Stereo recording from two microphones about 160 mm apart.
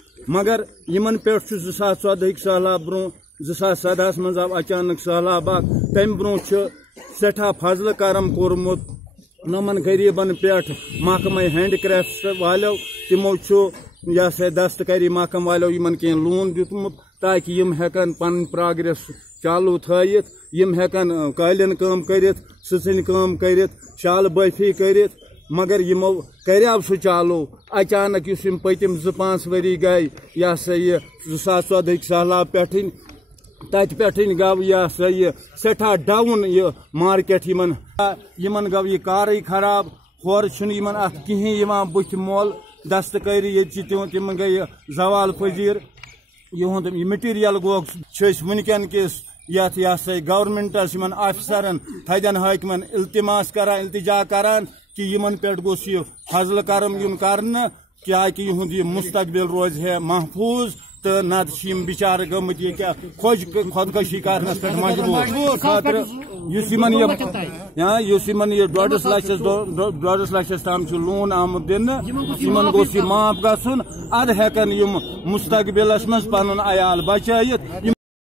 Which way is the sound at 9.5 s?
40° right (ahead or behind).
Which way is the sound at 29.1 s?
Centre (ahead or behind).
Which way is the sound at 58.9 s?
45° right (ahead or behind).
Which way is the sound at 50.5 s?
40° right (ahead or behind).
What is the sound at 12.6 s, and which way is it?
Speech, 35° right (ahead or behind).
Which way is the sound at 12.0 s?
15° right (ahead or behind).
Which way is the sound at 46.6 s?
20° right (ahead or behind).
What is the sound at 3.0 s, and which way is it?
Speech, 40° right (ahead or behind).